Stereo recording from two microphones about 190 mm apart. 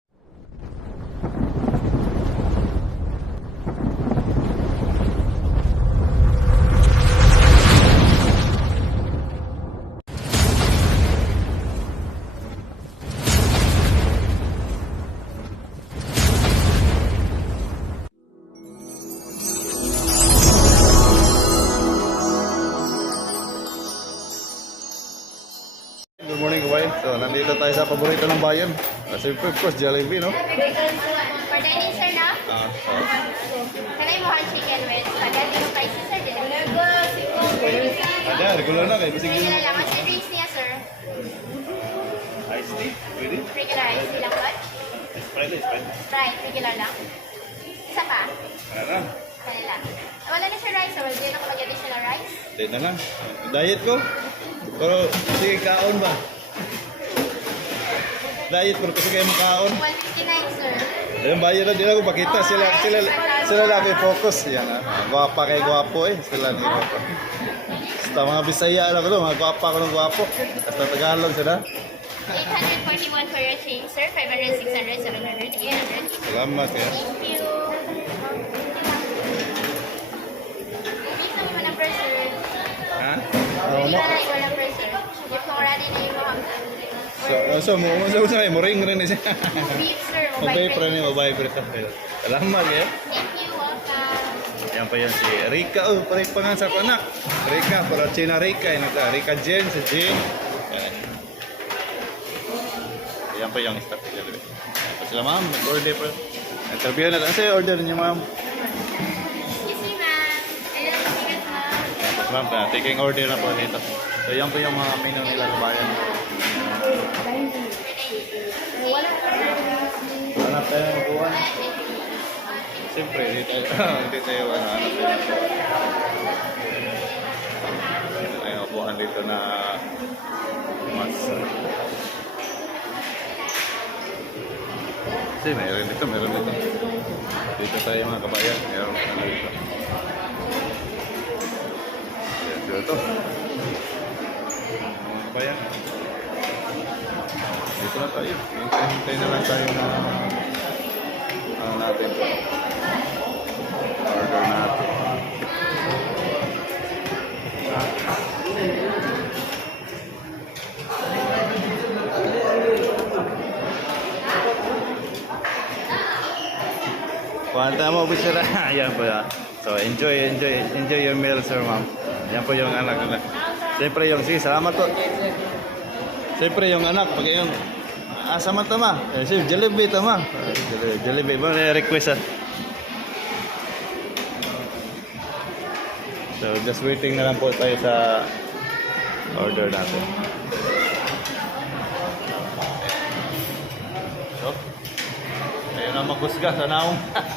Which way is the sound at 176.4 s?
30° right (ahead or behind).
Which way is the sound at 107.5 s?
15° right (ahead or behind).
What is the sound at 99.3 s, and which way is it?
A man's voice, 65° right (ahead or behind).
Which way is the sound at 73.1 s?
35° left (ahead or behind).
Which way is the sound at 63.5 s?
20° right (ahead or behind).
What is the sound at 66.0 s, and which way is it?
A man's voice, 20° right (ahead or behind).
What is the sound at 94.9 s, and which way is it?
A man's voice, 75° right (ahead or behind).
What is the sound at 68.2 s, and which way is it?
A man's voice, 25° right (ahead or behind).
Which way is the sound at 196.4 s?
Centre (ahead or behind).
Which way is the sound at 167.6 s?
20° right (ahead or behind).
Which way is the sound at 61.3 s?
40° right (ahead or behind).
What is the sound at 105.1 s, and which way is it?
A man's voice, 30° right (ahead or behind).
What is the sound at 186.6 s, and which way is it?
Speech, 15° right (ahead or behind).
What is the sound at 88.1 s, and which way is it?
A man's voice, 40° right (ahead or behind).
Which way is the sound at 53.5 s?
40° right (ahead or behind).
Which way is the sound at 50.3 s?
15° left (ahead or behind).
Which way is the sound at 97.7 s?
50° right (ahead or behind).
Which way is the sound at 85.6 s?
20° left (ahead or behind).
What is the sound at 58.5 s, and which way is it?
A man's voice, 40° right (ahead or behind).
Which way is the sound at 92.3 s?
50° right (ahead or behind).